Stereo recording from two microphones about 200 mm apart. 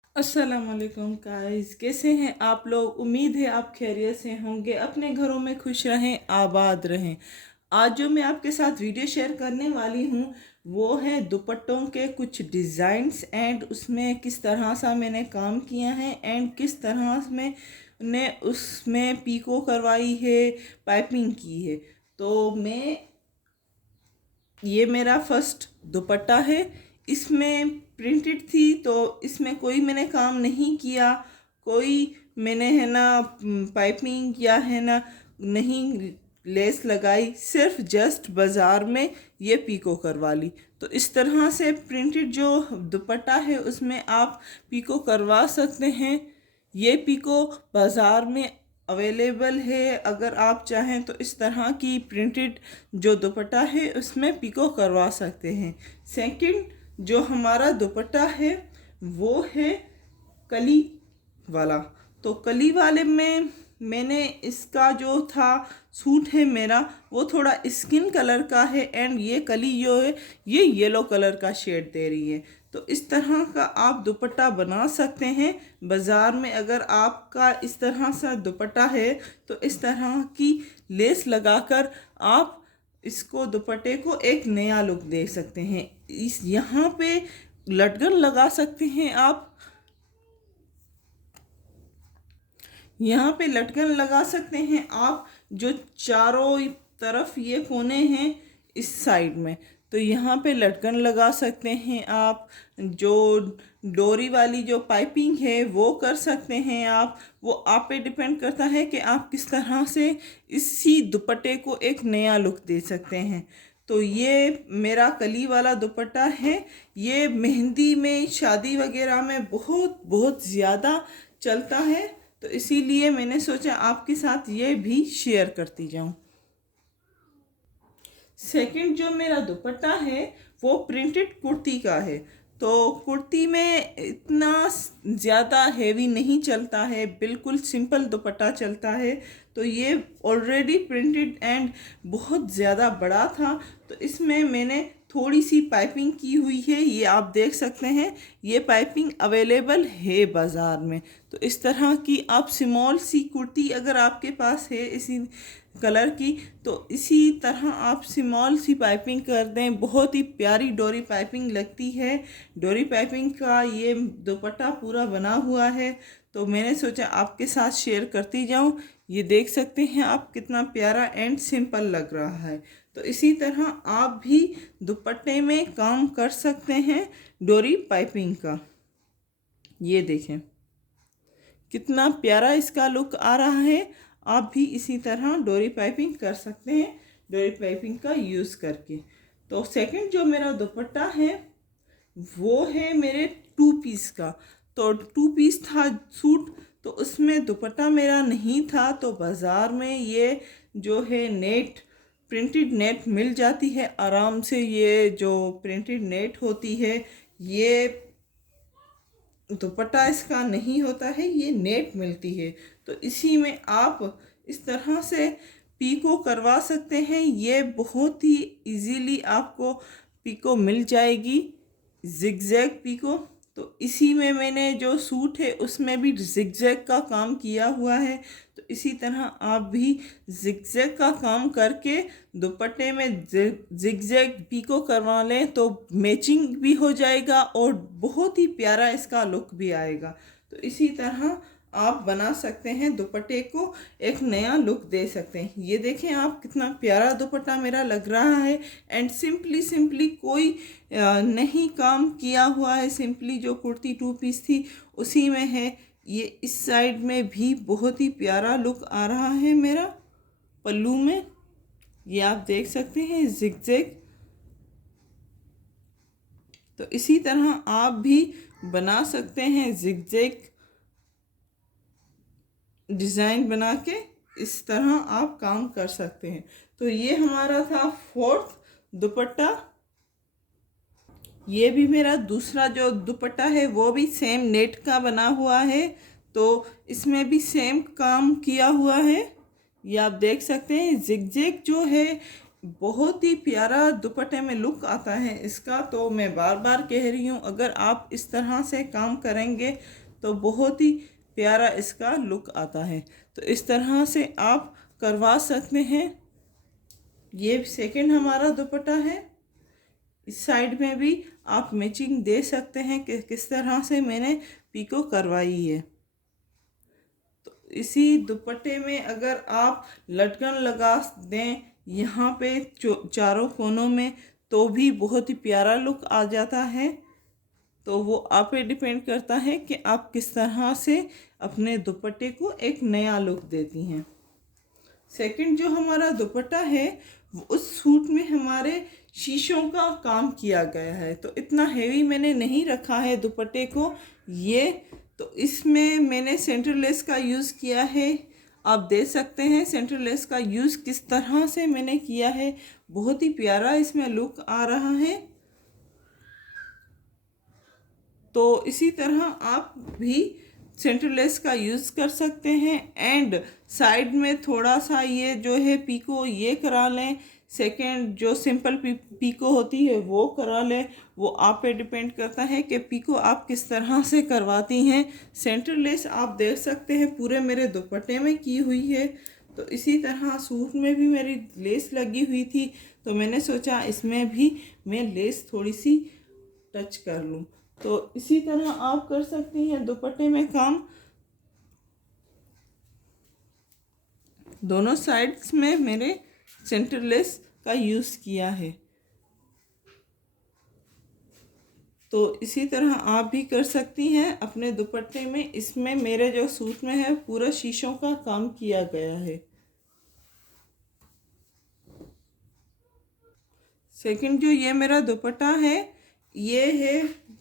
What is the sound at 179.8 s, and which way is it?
Speech, 50° left (ahead or behind).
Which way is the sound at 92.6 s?
45° left (ahead or behind).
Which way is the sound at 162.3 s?
55° left (ahead or behind).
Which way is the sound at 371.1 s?
40° left (ahead or behind).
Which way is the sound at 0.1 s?
55° left (ahead or behind).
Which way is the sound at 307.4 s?
50° left (ahead or behind).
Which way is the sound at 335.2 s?
50° left (ahead or behind).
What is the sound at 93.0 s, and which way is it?
A woman's voice, 55° left (ahead or behind).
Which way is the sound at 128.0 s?
50° left (ahead or behind).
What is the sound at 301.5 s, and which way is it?
Speech, 55° left (ahead or behind).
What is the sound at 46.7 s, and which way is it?
Speech, 55° left (ahead or behind).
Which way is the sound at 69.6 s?
55° left (ahead or behind).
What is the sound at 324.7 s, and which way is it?
Speech, 50° left (ahead or behind).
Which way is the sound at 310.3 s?
55° left (ahead or behind).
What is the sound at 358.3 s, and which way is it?
Speech, 40° left (ahead or behind).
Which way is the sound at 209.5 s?
60° left (ahead or behind).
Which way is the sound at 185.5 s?
50° left (ahead or behind).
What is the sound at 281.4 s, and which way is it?
Speech, 40° left (ahead or behind).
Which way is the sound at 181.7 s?
50° left (ahead or behind).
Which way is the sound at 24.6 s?
55° left (ahead or behind).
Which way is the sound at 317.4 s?
50° left (ahead or behind).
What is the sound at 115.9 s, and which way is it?
Speech, 50° left (ahead or behind).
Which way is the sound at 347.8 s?
50° left (ahead or behind).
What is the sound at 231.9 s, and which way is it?
Speech, 55° left (ahead or behind).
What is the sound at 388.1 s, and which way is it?
A woman's voice, 25° left (ahead or behind).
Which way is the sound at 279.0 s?
40° left (ahead or behind).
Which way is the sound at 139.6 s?
55° left (ahead or behind).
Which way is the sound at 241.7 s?
45° left (ahead or behind).